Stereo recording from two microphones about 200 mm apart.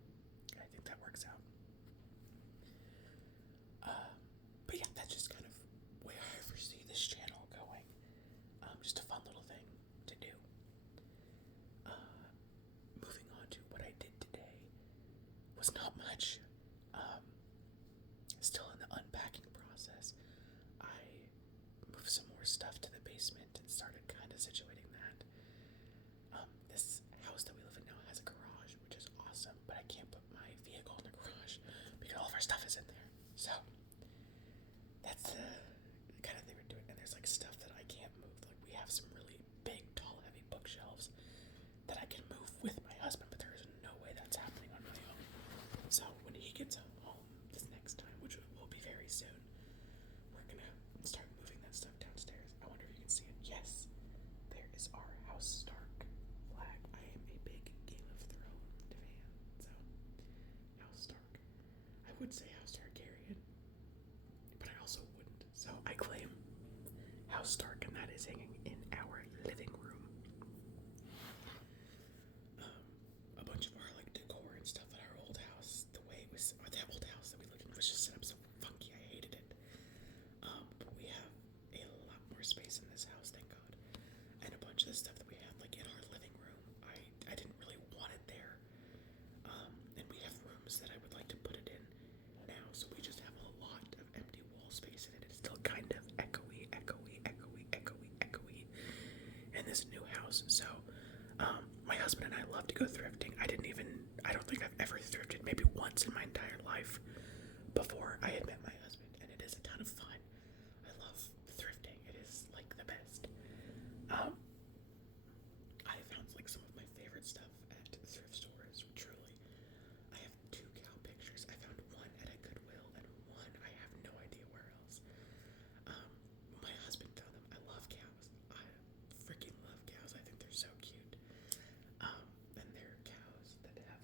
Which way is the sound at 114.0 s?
40° right (ahead or behind).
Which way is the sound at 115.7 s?
35° right (ahead or behind).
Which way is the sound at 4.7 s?
35° right (ahead or behind).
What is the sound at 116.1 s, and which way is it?
Whispering, 50° right (ahead or behind).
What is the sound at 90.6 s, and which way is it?
Whispering, 55° right (ahead or behind).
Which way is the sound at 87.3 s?
90° right.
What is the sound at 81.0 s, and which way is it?
Whispering, 45° right (ahead or behind).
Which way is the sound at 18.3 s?
35° right (ahead or behind).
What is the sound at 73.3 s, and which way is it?
Whispering, 50° right (ahead or behind).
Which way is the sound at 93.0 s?
55° right (ahead or behind).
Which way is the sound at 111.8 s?
50° right (ahead or behind).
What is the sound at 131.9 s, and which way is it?
Whispering, 50° right (ahead or behind).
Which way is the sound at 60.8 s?
45° right (ahead or behind).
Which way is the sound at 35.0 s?
35° right (ahead or behind).